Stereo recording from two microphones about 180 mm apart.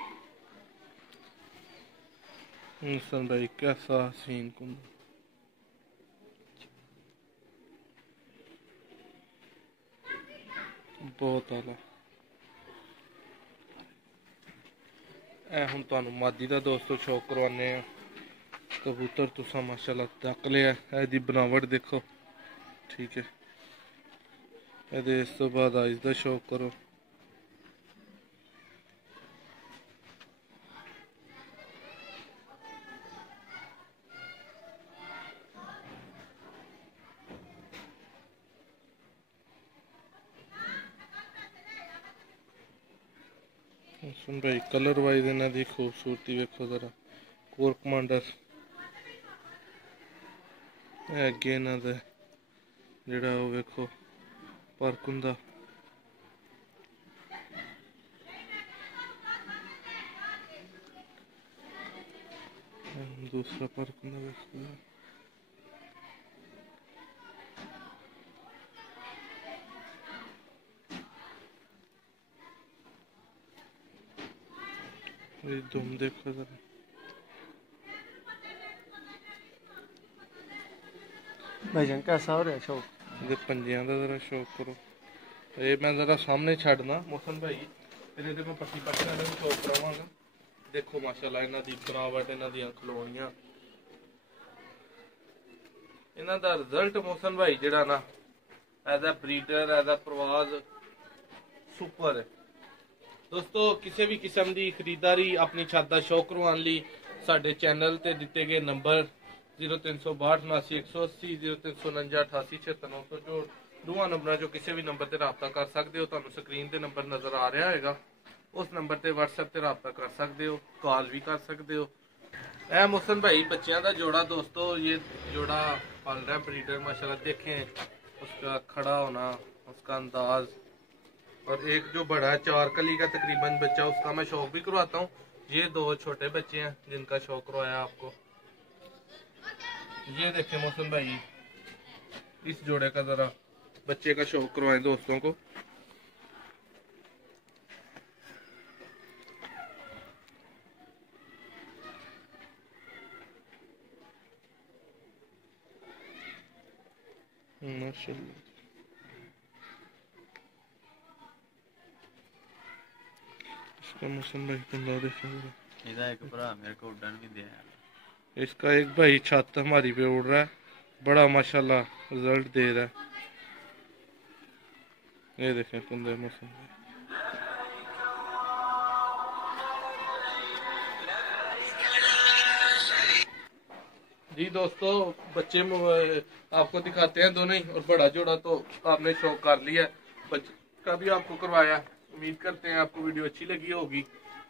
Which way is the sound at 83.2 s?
70° right (ahead or behind).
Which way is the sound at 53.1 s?
80° right.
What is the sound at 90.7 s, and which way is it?
A man's voice, 60° right (ahead or behind).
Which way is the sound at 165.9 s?
25° left (ahead or behind).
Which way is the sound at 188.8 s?
20° left (ahead or behind).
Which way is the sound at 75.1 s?
75° right (ahead or behind).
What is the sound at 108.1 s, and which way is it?
A man's voice, 35° right (ahead or behind).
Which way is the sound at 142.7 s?
55° right (ahead or behind).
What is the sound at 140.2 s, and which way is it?
Speech, 45° right (ahead or behind).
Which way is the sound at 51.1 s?
70° right (ahead or behind).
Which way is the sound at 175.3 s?
90° right.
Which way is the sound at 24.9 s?
75° right (ahead or behind).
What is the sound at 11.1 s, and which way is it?
A man's voice, 90° right.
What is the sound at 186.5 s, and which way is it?
A man's voice, 65° left (ahead or behind).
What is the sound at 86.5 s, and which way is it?
Speech, 70° right (ahead or behind).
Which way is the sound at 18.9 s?
70° right (ahead or behind).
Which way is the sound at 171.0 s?
90° right.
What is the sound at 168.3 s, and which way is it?
A man's voice, 90° right.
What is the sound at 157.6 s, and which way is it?
Speech, 55° right (ahead or behind).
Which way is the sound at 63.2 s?
70° right (ahead or behind).